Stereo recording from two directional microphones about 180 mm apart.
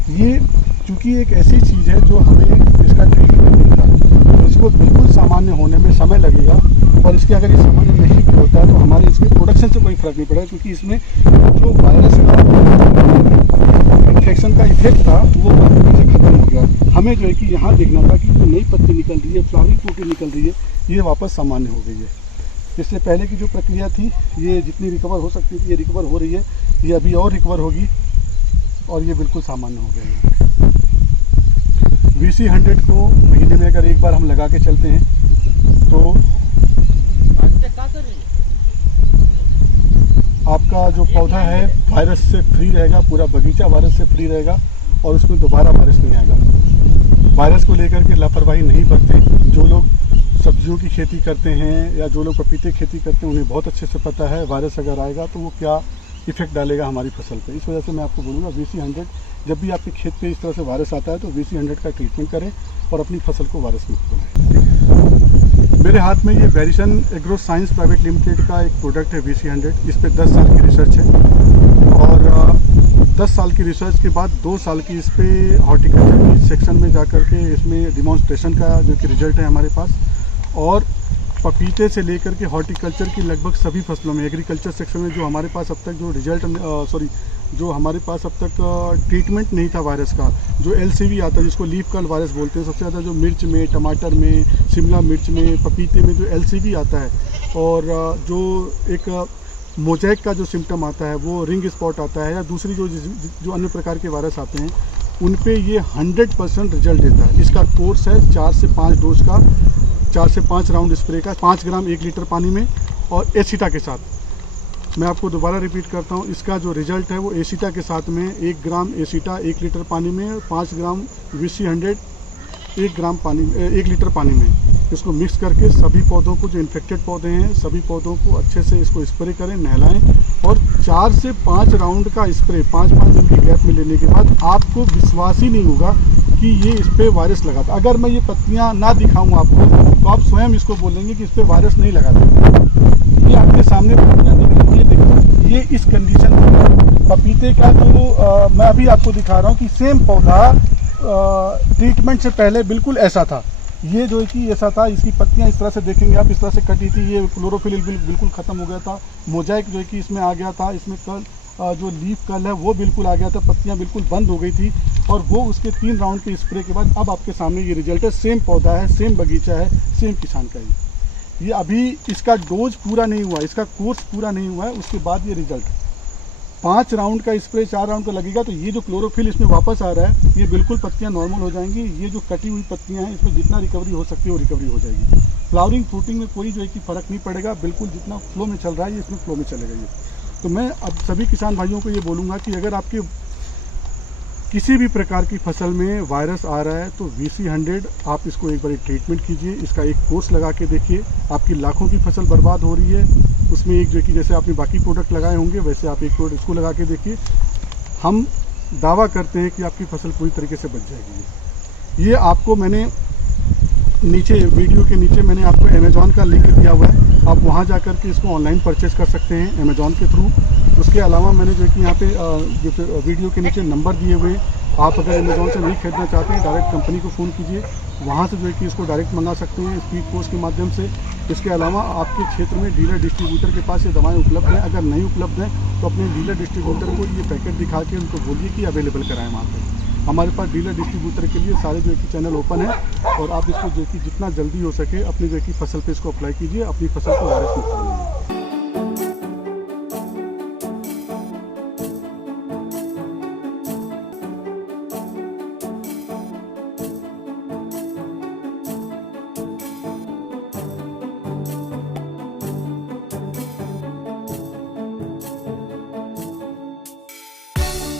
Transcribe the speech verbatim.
ये चूँकि एक ऐसी चीज़ है जो हमें इसका ट्रीटमेंट मिलता है, इसको बिल्कुल सामान्य होने में समय लगेगा, और इसके अगर ये सामान्य नहीं भी होता तो हमारे इसके प्रोडक्शन से कोई फ़र्क नहीं पड़ेगा, क्योंकि इसमें जो वायरस का इन्फेक्शन का इफेक्ट था वो पूरी से ख़त्म हो गया। हमें जो है कि यहाँ देखना था कि जो नई पत्ती निकल रही है, फ्लावरिंग टूटी निकल रही है, ये वापस सामान्य हो गई है। इससे पहले की जो प्रक्रिया थी, ये जितनी रिकवर हो सकती थी ये रिकवर हो रही है, ये अभी और रिकवर होगी और ये बिल्कुल सामान्य हो गया है। वी सी हंड्रेड को महीने में अगर एक बार हम लगा के चलते हैं तो आपका जो पौधा है वायरस से फ्री रहेगा, पूरा बगीचा वायरस से फ्री रहेगा और उसमें दोबारा वायरस नहीं आएगा। वायरस को लेकर के लापरवाही नहीं बरते। जो लोग सब्जियों की खेती करते हैं या जो लोग पपीते खेती करते हैं उन्हें बहुत अच्छे से पता है वायरस अगर आएगा तो वो क्या इफेक्ट डालेगा हमारी फसल पे। इस वजह से मैं आपको बोलूँगा वी सी हंड्रेड जब भी आपके खेत पे इस तरह से वायरस आता है तो वी सी हंड्रेड का ट्रीटमेंट करें और अपनी फसल को वायरस मुक्त बनाएं। मेरे हाथ में ये वेरिसन एग्रो साइंस प्राइवेट लिमिटेड का एक प्रोडक्ट है वी सी हंड्रेड। इस पर दस साल की रिसर्च है और दस साल की रिसर्च के बाद दो साल की इस पर हॉर्टिकल्चर की सेक्शन में जा कर के इसमें डिमॉन्स्ट्रेशन का जो कि रिजल्ट है हमारे पास, और पपीते से लेकर के हॉर्टिकल्चर की लगभग सभी फसलों में एग्रीकल्चर सेक्शन में जो हमारे पास अब तक जो रिजल्ट सॉरी जो हमारे पास अब तक ट्रीटमेंट नहीं था वायरस का, जो एल सी वी आता है जिसको लीफ कर्ल वायरस बोलते हैं, सबसे ज़्यादा जो मिर्च में, टमाटर में, शिमला मिर्च में, पपीते में जो एल सी वी आता है, और जो एक मोजैक का जो सिम्टम आता है वो रिंग स्पॉट आता है, या दूसरी जो जो अन्य प्रकार के वायरस आते हैं उन पे ये हंड्रेड परसेंट रिजल्ट देता है। इसका कोर्स है चार से पाँच डोज का, चार से पाँच राउंड स्प्रे का, पाँच ग्राम एक लीटर पानी में और एसिटा के साथ। मैं आपको दोबारा रिपीट करता हूँ, इसका जो रिजल्ट है वो एसिटा के साथ में एक ग्राम एसिटा एक लीटर पानी में, पाँच ग्राम वी सी हंड्रेड एक ग्राम पानी एक लीटर पानी में, इसको मिक्स करके सभी पौधों को जो इन्फेक्टेड पौधे हैं सभी पौधों को अच्छे से इसको स्प्रे करें, नहलाएं, और चार से पाँच राउंड का स्प्रे पाँच पाँच दिन के गैप में लेने के बाद आपको विश्वास ही नहीं होगा कि ये इस पर वायरस लगा था। अगर मैं ये पत्तियाँ ना दिखाऊँ आपको तो आप स्वयं इसको बोलेंगे कि इस पर वायरस नहीं लगा था। ये आपके सामने पत्तियाँ दिख रही है, देखो ये इस कंडीशन में पपीते का जो आ, मैं अभी आपको दिखा रहा हूँ कि सेम पौधा ट्रीटमेंट से पहले बिल्कुल ऐसा था। ये जो है कि ऐसा था, इसकी पत्तियां इस तरह से देखेंगे आप, इस तरह से कटी थी, ये क्लोरोफिल बिल्कुल ख़त्म हो गया था, मोजाइक जो है कि इसमें आ गया था, इसमें कल जो लीफ कल है वो बिल्कुल आ गया था, पत्तियां बिल्कुल बंद हो गई थी, और वो उसके तीन राउंड के स्प्रे के बाद अब आपके सामने ये रिजल्ट है। सेम पौधा है, सेम बगीचा है, सेम किसान का ये ये अभी इसका डोज पूरा नहीं हुआ, इसका कोर्स पूरा नहीं हुआ है, उसके बाद ये रिजल्ट पाँच राउंड का स्प्रे चार राउंड का लगेगा तो ये जो क्लोरोफिल इसमें वापस आ रहा है ये बिल्कुल पत्तियां नॉर्मल हो जाएंगी। ये जो कटी हुई पत्तियां हैं इसमें जितना रिकवरी हो सकती है वो रिकवरी हो जाएगी। फ्लावरिंग फ्रूटिंग में कोई जो है कि फ़र्क नहीं पड़ेगा, बिल्कुल जितना फ्लो में चल रहा है ये इसमें फ्लो में चलेगा ये। तो मैं अब सभी किसान भाइयों को ये बोलूँगा कि अगर आपके किसी भी प्रकार की फसल में वायरस आ रहा है तो वी सी हंड्रेड आप इसको एक बार ट्रीटमेंट कीजिए, इसका एक कोर्स लगा के देखिए। आपकी लाखों की फसल बर्बाद हो रही है, उसमें एक जो कि जैसे आपने बाकी प्रोडक्ट लगाए होंगे वैसे आप एक प्रोडक्ट इसको लगा के देखिए। हम दावा करते हैं कि आपकी फसल पूरी तरीके से बच जाएगी। ये आपको मैंने नीचे वीडियो के नीचे मैंने आपको अमेज़ॉन का लिंक दिया हुआ है, आप वहाँ जा कर के इसको ऑनलाइन परचेज़ कर सकते हैं अमेज़ॉन के थ्रू। उसके अलावा मैंने जो कि यहाँ पे जो वीडियो के नीचे नंबर दिए हुए, आप अगर अमेज़ॉन से नहीं खरीदना चाहते हैं डायरेक्ट कंपनी को फ़ोन कीजिए, वहाँ से जो है कि इसको डायरेक्ट मंगा सकते हैं स्पीड पोस्ट के माध्यम से। इसके अलावा आपके क्षेत्र में डीलर डिस्ट्रीब्यूटर के पास ये दवाएं उपलब्ध हैं, अगर नहीं उपलब्ध हैं तो अपने डीलर डिस्ट्रीब्यूटर को ये पैकेट दिखा के उनको बोलिए कि अवेलेबल कराएं वहाँ पर। हमारे पास डीलर डिस्ट्रीब्यूटर के लिए सारे जो है कि चैनल ओपन है, और आप इसको जो है कि जितना जल्दी हो सके अपनी जो है कि फसल पे इसको अप्लाई कीजिए, अपनी फसल को वायरस मुक्त बनाइए।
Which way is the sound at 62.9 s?
10° left (ahead or behind).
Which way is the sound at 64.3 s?
Centre (ahead or behind).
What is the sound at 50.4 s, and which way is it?
Speech, 10° left (ahead or behind).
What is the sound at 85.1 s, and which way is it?
Speech, 5° left (ahead or behind).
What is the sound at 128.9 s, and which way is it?
Speech, 5° left (ahead or behind).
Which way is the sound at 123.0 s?
Centre (ahead or behind).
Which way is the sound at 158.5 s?
5° right (ahead or behind).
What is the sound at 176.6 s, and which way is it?
Speech, 10° right (ahead or behind).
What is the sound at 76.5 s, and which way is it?
Speech, 5° right (ahead or behind).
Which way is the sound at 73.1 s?
5° right (ahead or behind).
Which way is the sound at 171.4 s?
10° right (ahead or behind).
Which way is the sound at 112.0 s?
Centre (ahead or behind).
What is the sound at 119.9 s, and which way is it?
Speech, 5° right (ahead or behind).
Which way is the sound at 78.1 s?
10° right (ahead or behind).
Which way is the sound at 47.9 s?
15° left (ahead or behind).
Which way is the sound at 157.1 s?
15° right (ahead or behind).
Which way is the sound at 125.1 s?
Centre (ahead or behind).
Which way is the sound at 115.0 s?
5° right (ahead or behind).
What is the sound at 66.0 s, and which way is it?
Speech, centre (ahead or behind).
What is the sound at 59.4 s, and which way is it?
Speech, 5° left (ahead or behind).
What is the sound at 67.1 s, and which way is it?
Speech, 10° right (ahead or behind).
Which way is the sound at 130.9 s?
5° right (ahead or behind).